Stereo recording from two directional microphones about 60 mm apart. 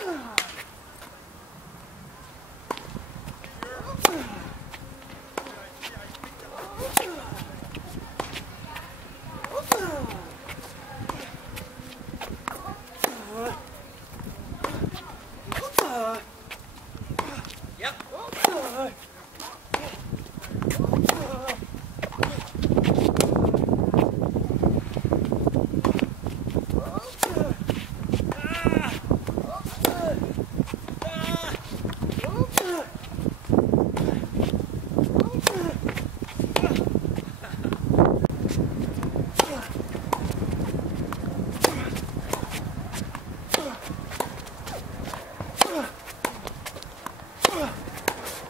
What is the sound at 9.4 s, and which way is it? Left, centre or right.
Chop, centre.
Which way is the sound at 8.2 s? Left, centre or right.
Centre.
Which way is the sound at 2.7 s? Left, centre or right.
Centre.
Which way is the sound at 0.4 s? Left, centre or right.
Centre.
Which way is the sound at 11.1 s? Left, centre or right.
Centre.